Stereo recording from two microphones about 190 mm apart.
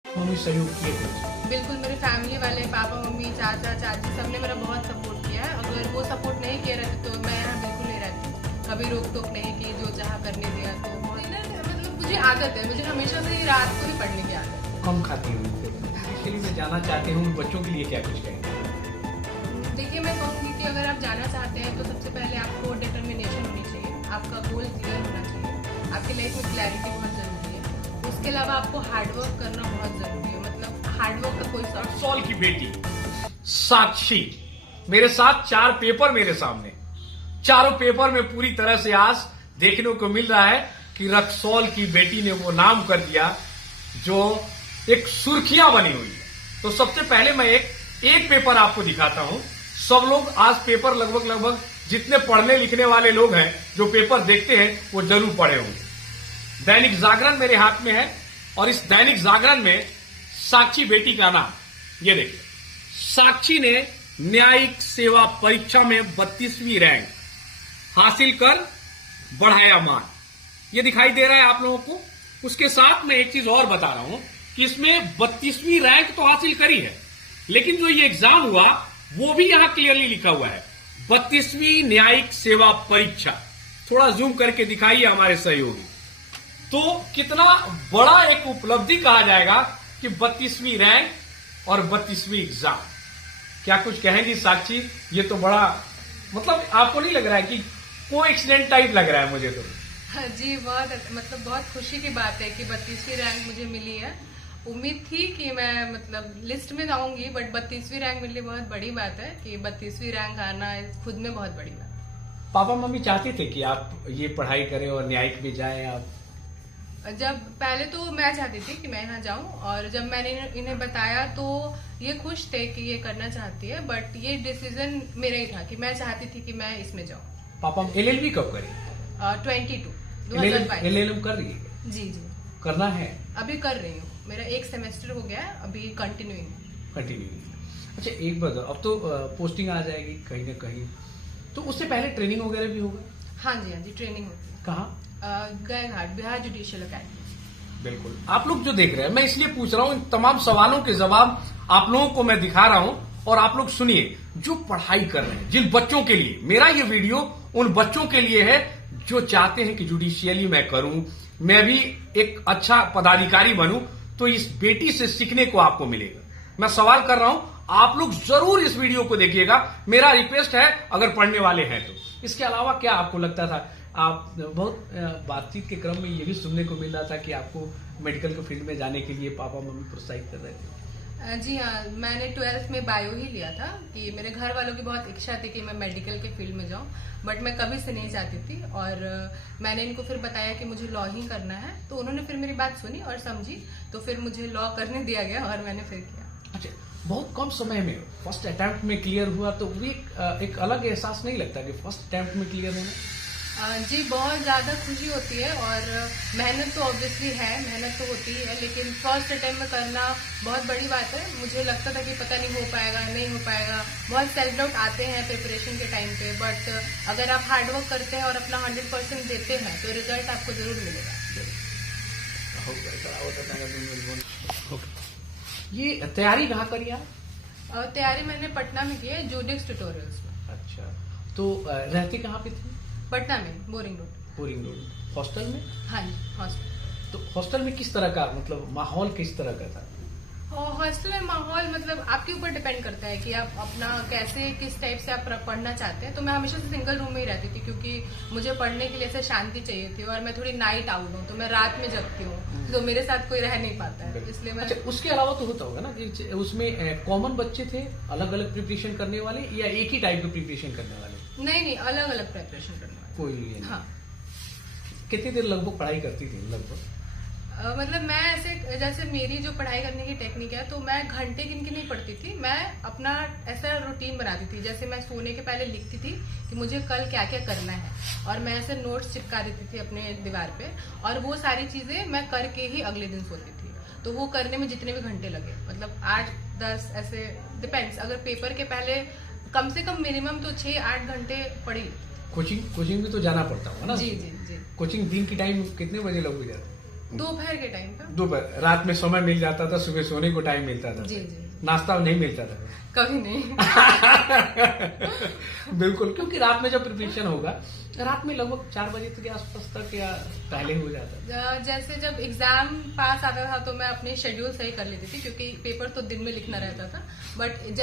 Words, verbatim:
Mummy सहयोग किए? बिल्कुल, मेरे फैमिली वाले, पापा मम्मी, चाचा चाची, सबने मेरा बहुत सपोर्ट किया है। अगर वो सपोर्ट नहीं किया रहते तो मैं यहाँ बिल्कुल नहीं रहती। कभी रोक टोक नहीं की, जो चाह करने दिया। तो मतलब मुझे आदत है, मुझे हमेशा से रात को ही पढ़ने की आदत है। कम खाती हूँ, एक्चुअली मैं जाना चाहती हूँ, बच्चों के लिए क्या कुछ कहेंगे? देखिए, मैं कहूँगी कि अगर आप जाना चाहते हैं तो सबसे पहले आपको डिटर्मिनेशन होनी चाहिए, आपका गोल क्लियर होना चाहिए, आपकी लाइफ में क्लैरिटी बहुत ज़रूरी है। उसके अलावा आपको हार्डवर्क करना बहुत ज़रूरी है, मतलब हार्डवर्क का कोई शॉर्ट। सॉल की बेटी साक्षी मेरे साथ, चार पेपर मेरे सामने, चारों पेपर में पूरी तरह से आज देखने को मिल रहा है कि रक्सौल की बेटी ने वो नाम कर दिया जो एक सुर्खियां बनी हुई है। तो सबसे पहले मैं एक एक पेपर आपको दिखाता हूं। सब लोग आज पेपर लगभग लगभग जितने पढ़ने लिखने वाले लोग हैं, जो पेपर देखते हैं, वो जरूर पढ़े होंगे। दैनिक जागरण मेरे हाथ में है और इस दैनिक जागरण में साक्षी बेटी का नाम, ये देखिए, साक्षी ने न्यायिक सेवा परीक्षा में बत्तीसवीं रैंक हासिल कर बढ़ाया मान, ये दिखाई दे रहा है आप लोगों को। उसके साथ मैं एक चीज और बता रहा हूं कि इसमें बत्तीसवीं रैंक तो हासिल करी है, लेकिन जो ये एग्जाम हुआ वो भी यहां क्लियरली लिखा हुआ है, बत्तीसवीं न्यायिक सेवा परीक्षा। थोड़ा जूम करके दिखाइए हमारे सहयोगी। तो कितना बड़ा एक उपलब्धि कहा जाएगा कि बत्तीसवीं रैंक और बत्तीसवीं एग्जाम। क्या कुछ कहेंगी साक्षी? ये तो बड़ा, मतलब आपको नहीं लग रहा है कि को एक्सीडेंट टाइप लग रहा है मुझे तो? हाँ जी, बहुत मतलब बहुत खुशी की बात है कि बत्तीसवीं रैंक मुझे मिली है। उम्मीद थी कि मैं मतलब लिस्ट में जाऊंगी, बट बत्तीसवीं रैंक मिलनी बहुत बड़ी बात है कि बत्तीसवीं रैंक आना खुद में बहुत बड़ी बात है। पापा मम्मी चाहते थे कि आप ये पढ़ाई करें और न्यायिक में जाएं आप? जब पहले तो मैं चाहती थी कि मैं यहाँ जाऊं, और जब मैंने इन्हें बताया तो ये खुश थे कि ये करना चाहती है, बट ये डिसीजन मेरा ही था कि मैं चाहती थी कि मैं इसमें जाऊं। पापा एल एल बी कब करें? ट्वेंटी टू दो हजार बाईस एल एल एम कर रही है? जी जी करना है, अभी कर रही हूँ। मेरा एक सेमेस्टर हो गया, अभी कंटिन्यूइंग कंटिन्यूइंग अच्छा, एक बात, अब तो पोस्टिंग आ जाएगी कहीं ना कहीं, तो उससे पहले ट्रेनिंग वगैरह भी होगा? हाँ जी, हाँ जी, ट्रेनिंग होती है। कहाँ? गए घाट, बिहार जुडिशियल अकेडमी। बिल्कुल, आप लोग जो देख रहे हैं, मैं इसलिए पूछ रहा हूँ, इन तमाम सवालों के जवाब आप लोगों को मैं दिखा रहा हूँ, और आप लोग सुनिए, जो पढ़ाई कर रहे हैं, जिन बच्चों के लिए मेरा ये वीडियो उन बच्चों के लिए है जो चाहते हैं कि जुडिशियली मैं करूं, मैं भी एक अच्छा पदाधिकारी बनूं, तो इस बेटी से सीखने को आपको मिलेगा। मैं सवाल कर रहा हूं, आप लोग जरूर इस वीडियो को देखिएगा, मेरा रिक्वेस्ट है, अगर पढ़ने वाले हैं तो। इसके अलावा क्या आपको लगता था, आप बहुत बातचीत के क्रम में ये भी सुनने को मिल रहा था कि आपको मेडिकल के फील्ड में जाने के लिए पापा मम्मी प्रोत्साहित कर रहे थे? जी हाँ, मैंने ट्वेल्थ में बायो ही लिया था कि मेरे घर वालों की बहुत इच्छा थी कि मैं मेडिकल के फील्ड में जाऊं, बट मैं कभी से नहीं चाहती थी। और मैंने इनको फिर बताया कि मुझे लॉ ही करना है, तो उन्होंने फिर मेरी बात सुनी और समझी, तो फिर मुझे लॉ करने दिया गया और मैंने फिर किया। अच्छा, बहुत कम समय में फर्स्ट अटेम्प्ट में क्लियर हुआ, तो भी एक अलग एहसास नहीं लगता कि फर्स्ट अटेम्प्ट में क्लियर होना? जी बहुत ज़्यादा खुशी होती है, और मेहनत तो ऑब्वियसली है, मेहनत तो होती ही है, लेकिन फर्स्ट अटेम्प्ट में करना बहुत बड़ी बात है। मुझे लगता था कि पता नहीं हो पाएगा नहीं हो पाएगा, बहुत सेल्फ डाउट आते हैं प्रिपरेशन के टाइम पे, बट अगर आप हार्डवर्क करते हैं और अपना हंड्रेड परसेंट देते हैं तो रिजल्ट आपको जरूर मिलेगा। ये तैयारी कहाँ करी आप? तैयारी मैंने पटना में की है, जूडिक्स ट्यूटोरियल्स में। अच्छा, तो रहती कहाँ पे थी? पटना में, boring road. Boring road hostel में? हाँ जी, हॉस्टल। तो हॉस्टल में किस तरह का, मतलब माहौल किस तरह का था? हॉस्टल में माहौल मतलब आपके ऊपर डिपेंड करता है कि आप अपना कैसे किस टाइप से आप पढ़ना चाहते हैं। तो मैं हमेशा से सिंगल रूम में ही रहती थी, क्योंकि मुझे पढ़ने के लिए से शांति चाहिए थी, और मैं थोड़ी नाइट आउट हूँ, तो मैं रात में जगती हूँ, तो मेरे साथ कोई रह नहीं पाता है, इसलिए मैं। अच्छा, उसके अलावा तो होता होगा ना कि उसमें कॉमन बच्चे थे अलग अलग प्रिपरेशन करने वाले, या एक ही टाइप के प्रिपरेशन करने वाले? नहीं नहीं, अलग अलग प्रिपरेशन करने वाले कोई नहीं। हाँ। कितनी देर लगभग पढ़ाई करती थी? लगभग Uh, मतलब मैं ऐसे, जैसे मेरी जो पढ़ाई करने की टेक्निक है, तो मैं घंटे गिन के नहीं पढ़ती थी, मैं अपना ऐसा रूटीन बनाती थी। जैसे मैं सोने के पहले लिखती थी कि मुझे कल क्या क्या करना है, और मैं ऐसे नोट्स चिपका देती थी अपने दीवार पे, और वो सारी चीजें मैं करके ही अगले दिन सोती थी। तो वो करने में जितने भी घंटे लगे, मतलब आठ दस ऐसे डिपेंड्स, अगर पेपर के पहले कम से कम मिनिमम तो छह आठ घंटे पढ़ी। कोचिंग कोचिंग भी तो जाना पड़ता होगा ना? जी जी जी। कोचिंग दिन की टाइम कितने बजे लोग भी जाते? दोपहर के टाइम पे। दोपहर, रात में समय मिल जाता था, सुबह सोने को टाइम मिलता था? जी जी। नाश्ता नहीं मिलता था? कभी नहीं। बिल्कुल, क्योंकि रात में जब प्रिपरेशन होगा, रात में लगभग चार बजे के आसपास तक या पहले हो जाता? जैसे जब एग्जाम पास आता था तो मैं अपने शेड्यूल सही कर लेती थी, क्योंकि पेपर तो दिन में लिखना रहता था, बट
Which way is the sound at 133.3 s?
10° right (ahead or behind).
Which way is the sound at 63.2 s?
50° left (ahead or behind).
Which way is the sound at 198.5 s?
15° left (ahead or behind).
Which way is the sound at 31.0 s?
15° right (ahead or behind).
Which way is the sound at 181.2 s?
15° right (ahead or behind).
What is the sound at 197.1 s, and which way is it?
Speech, 15° left (ahead or behind).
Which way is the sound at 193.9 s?
10° right (ahead or behind).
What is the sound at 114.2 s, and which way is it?
Speech, 25° left (ahead or behind).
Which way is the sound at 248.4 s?
10° right (ahead or behind).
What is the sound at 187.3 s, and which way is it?
A woman's voice, 15° right (ahead or behind).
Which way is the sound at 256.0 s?
20° left (ahead or behind).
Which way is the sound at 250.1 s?
10° right (ahead or behind).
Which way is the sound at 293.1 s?
20° left (ahead or behind).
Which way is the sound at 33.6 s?
15° left (ahead or behind).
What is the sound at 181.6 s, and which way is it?
A woman's voice, 15° right (ahead or behind).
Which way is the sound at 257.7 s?
20° left (ahead or behind).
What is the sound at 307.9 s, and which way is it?
A man's voice, 20° left (ahead or behind).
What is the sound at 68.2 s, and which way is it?
Speech, 70° left (ahead or behind).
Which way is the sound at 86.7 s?
30° left (ahead or behind).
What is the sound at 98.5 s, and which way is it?
Speech, 15° left (ahead or behind).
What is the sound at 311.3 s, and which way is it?
A woman's voice, 15° right (ahead or behind).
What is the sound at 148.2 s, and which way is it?
Speech, 20° left (ahead or behind).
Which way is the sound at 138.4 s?
20° left (ahead or behind).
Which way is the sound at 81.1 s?
60° left (ahead or behind).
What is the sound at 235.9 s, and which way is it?
Speech, 10° right (ahead or behind).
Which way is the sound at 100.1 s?
10° right (ahead or behind).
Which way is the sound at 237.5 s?
20° left (ahead or behind).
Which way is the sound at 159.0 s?
20° left (ahead or behind).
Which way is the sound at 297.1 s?
10° right (ahead or behind).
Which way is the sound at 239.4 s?
15° left (ahead or behind).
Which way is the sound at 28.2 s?
15° right (ahead or behind).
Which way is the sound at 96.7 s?
15° left (ahead or behind).